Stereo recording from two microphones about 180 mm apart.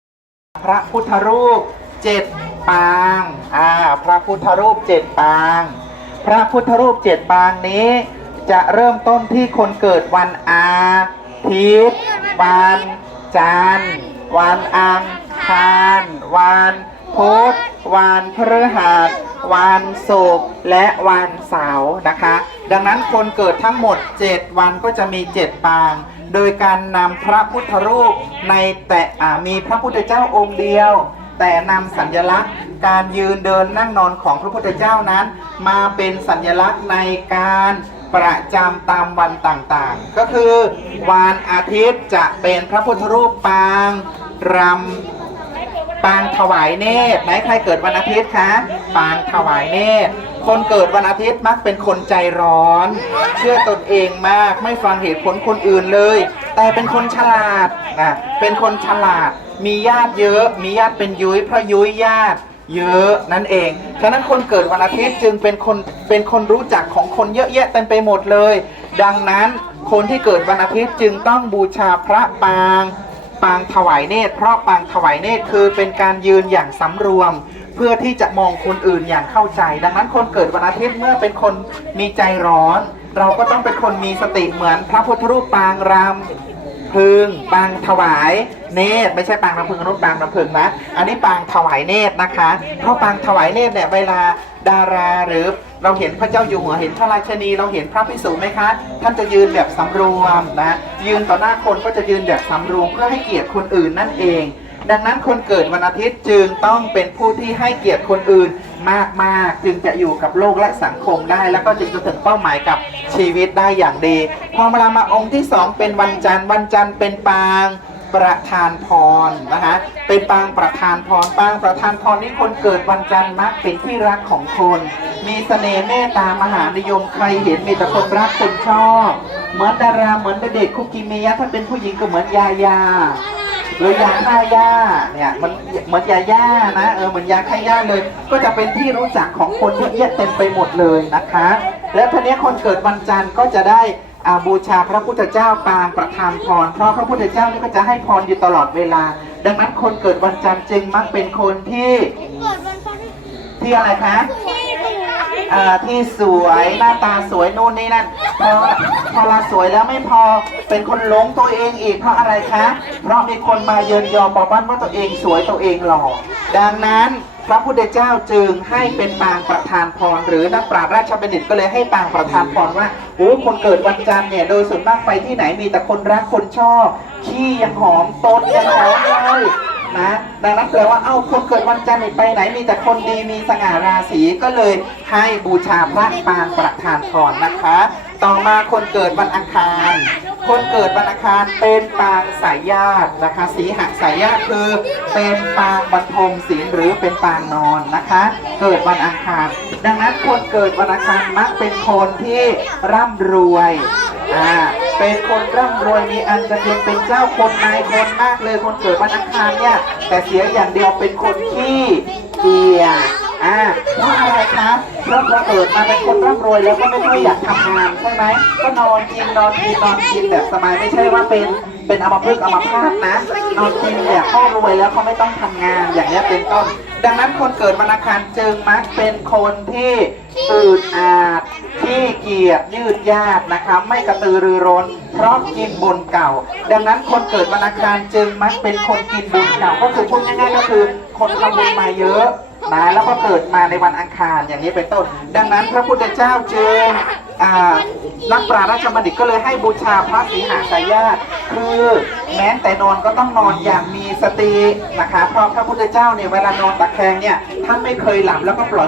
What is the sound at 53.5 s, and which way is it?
A woman's voice, 5° right (ahead or behind).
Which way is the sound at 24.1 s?
10° left (ahead or behind).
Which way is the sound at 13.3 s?
10° left (ahead or behind).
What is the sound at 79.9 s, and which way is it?
A woman's voice, 10° left (ahead or behind).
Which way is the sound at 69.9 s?
5° right (ahead or behind).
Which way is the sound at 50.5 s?
5° right (ahead or behind).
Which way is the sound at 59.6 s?
5° right (ahead or behind).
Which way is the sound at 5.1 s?
5° left (ahead or behind).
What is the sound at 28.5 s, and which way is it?
Speech, 10° left (ahead or behind).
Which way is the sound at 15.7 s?
10° left (ahead or behind).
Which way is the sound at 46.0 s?
10° right (ahead or behind).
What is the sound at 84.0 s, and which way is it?
A woman's voice, 10° left (ahead or behind).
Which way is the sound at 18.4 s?
5° left (ahead or behind).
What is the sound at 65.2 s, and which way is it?
A woman's voice, 5° right (ahead or behind).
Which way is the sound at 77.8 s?
Centre (ahead or behind).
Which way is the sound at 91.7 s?
5° left (ahead or behind).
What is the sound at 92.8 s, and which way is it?
Speech, 20° left (ahead or behind).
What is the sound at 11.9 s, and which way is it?
Speech, 60° right (ahead or behind).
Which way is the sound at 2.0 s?
5° left (ahead or behind).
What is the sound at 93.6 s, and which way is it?
A woman's voice, 5° left (ahead or behind).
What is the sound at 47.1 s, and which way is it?
Speech, centre (ahead or behind).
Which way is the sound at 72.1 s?
5° right (ahead or behind).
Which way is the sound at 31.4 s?
15° left (ahead or behind).